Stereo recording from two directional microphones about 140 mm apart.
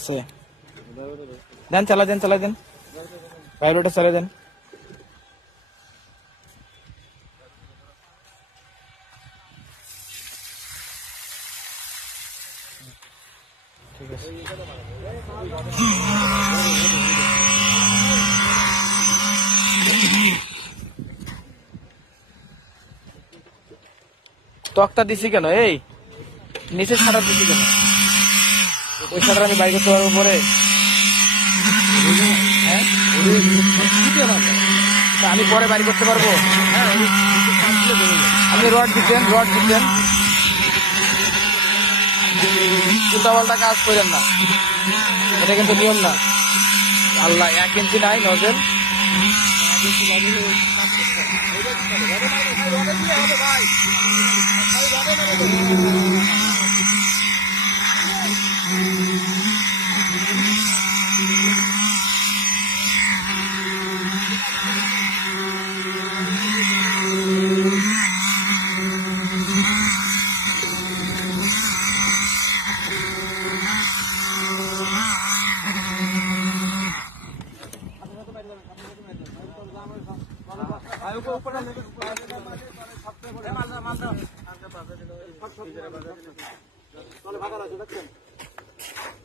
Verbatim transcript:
দেন চালা দেন চালা দেন প্রাইভেটে চালা দেন ঠিক আছে তক্তা দিছি কেন এই নিচে ছাড়া দিছি কেন ওই ছাড়া আমি বাইক করতে পারবো পরে আমি পরে বাড়ি করতে পারবো আপনি রড দিচ্ছেন রড দিচ্ছেন উল্টাপাল্টা কাজ করেন না এটা কিন্তু নিয়ম না আল্লাহ এক ইঞ্চি নাই নজেল ऊपर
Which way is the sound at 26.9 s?
35° left (ahead or behind).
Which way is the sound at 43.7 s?
40° left (ahead or behind).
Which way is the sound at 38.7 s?
25° left (ahead or behind).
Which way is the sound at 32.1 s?
30° left (ahead or behind).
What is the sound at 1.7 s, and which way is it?
A man's voice, 45° left (ahead or behind).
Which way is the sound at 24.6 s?
35° left (ahead or behind).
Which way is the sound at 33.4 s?
35° left (ahead or behind).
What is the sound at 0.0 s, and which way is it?
Speech, 40° left (ahead or behind).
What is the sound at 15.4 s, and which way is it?
Speech, 45° right (ahead or behind).